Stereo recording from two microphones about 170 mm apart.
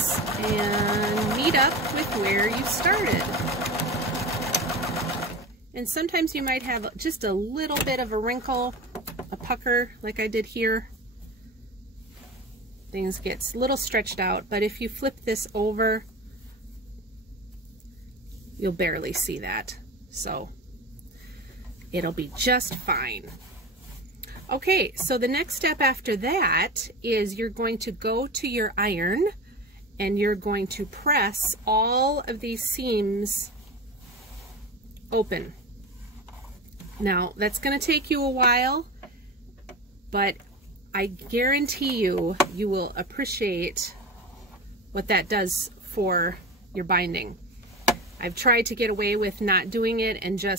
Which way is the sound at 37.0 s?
65° right (ahead or behind).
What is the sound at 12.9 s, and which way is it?
A woman's voice, 70° right (ahead or behind).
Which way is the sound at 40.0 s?
65° right (ahead or behind).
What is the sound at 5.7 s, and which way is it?
A woman's voice, 65° right (ahead or behind).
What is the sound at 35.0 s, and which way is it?
Speech, 65° right (ahead or behind).